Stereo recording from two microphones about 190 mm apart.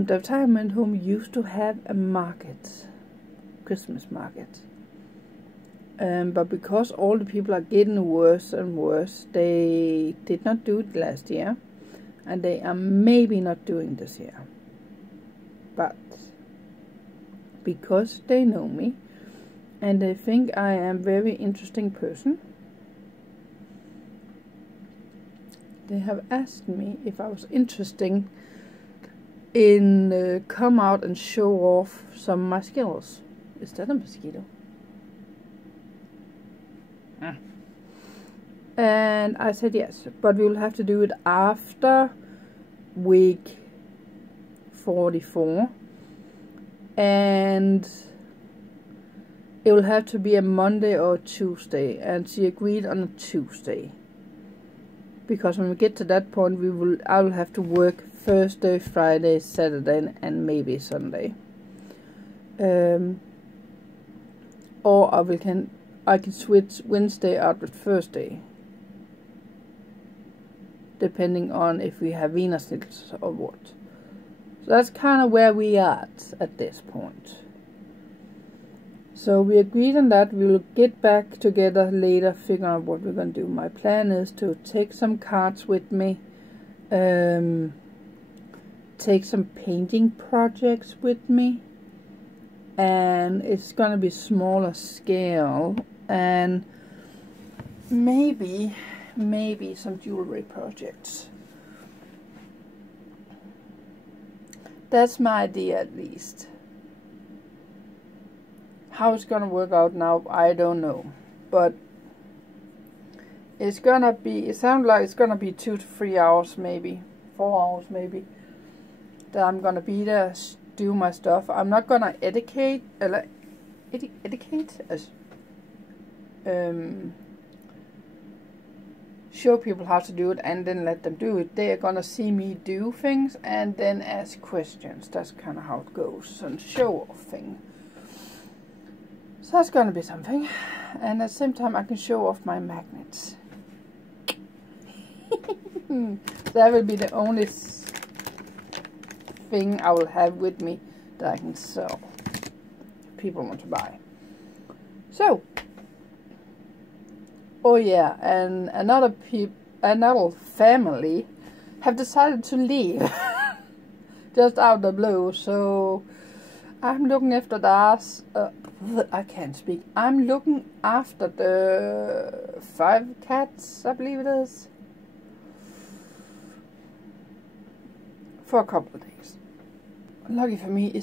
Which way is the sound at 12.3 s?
10° right (ahead or behind).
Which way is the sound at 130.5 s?
Centre (ahead or behind).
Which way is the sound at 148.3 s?
65° right (ahead or behind).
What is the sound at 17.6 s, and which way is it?
Speech, 10° right (ahead or behind).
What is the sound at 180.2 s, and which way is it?
Speech, 25° right (ahead or behind).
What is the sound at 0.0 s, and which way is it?
Speech, 5° right (ahead or behind).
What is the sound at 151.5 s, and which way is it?
Speech, 5° right (ahead or behind).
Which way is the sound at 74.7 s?
10° right (ahead or behind).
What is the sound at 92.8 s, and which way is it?
A woman's voice, 10° right (ahead or behind).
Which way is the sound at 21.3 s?
10° left (ahead or behind).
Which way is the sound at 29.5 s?
5° right (ahead or behind).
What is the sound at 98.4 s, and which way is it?
Speech, 5° right (ahead or behind).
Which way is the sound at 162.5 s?
5° right (ahead or behind).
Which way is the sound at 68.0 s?
5° right (ahead or behind).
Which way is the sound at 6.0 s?
10° right (ahead or behind).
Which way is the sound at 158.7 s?
10° right (ahead or behind).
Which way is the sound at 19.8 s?
10° right (ahead or behind).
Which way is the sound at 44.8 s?
10° right (ahead or behind).